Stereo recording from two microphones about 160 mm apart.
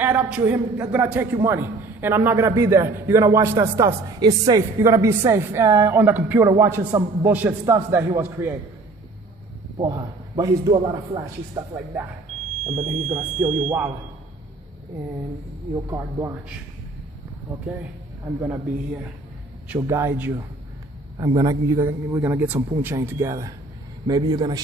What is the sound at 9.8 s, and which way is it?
A man's voice, 25° right (ahead or behind).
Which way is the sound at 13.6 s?
15° right (ahead or behind).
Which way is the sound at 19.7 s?
15° right (ahead or behind).